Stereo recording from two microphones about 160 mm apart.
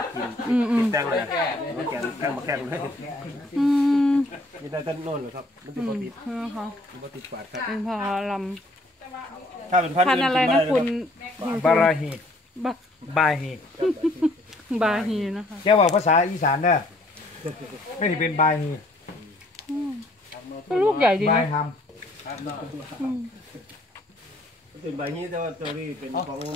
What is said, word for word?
กินกินแตงเลยแกงแกงมาแกงเลยอืมมีแต่ต้นโน่นเลยครับมันติดปฏิมันปฏิกวาดครับเป็นพาลำถ้าเป็นพันธุ์อะไรนะคุณบาราฮีบาฮีบาฮีนะคะแกว่าภาษาอีสานเนี่ยไม่ได้เป็นบาฮีลูกใหญ่ดีนะบาฮัมเป็นบาฮีแต่ว่าตัวนี้เป็นของ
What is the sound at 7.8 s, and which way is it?
A man's voice, centre (ahead or behind).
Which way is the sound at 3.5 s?
Centre (ahead or behind).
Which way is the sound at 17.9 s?
50° left (ahead or behind).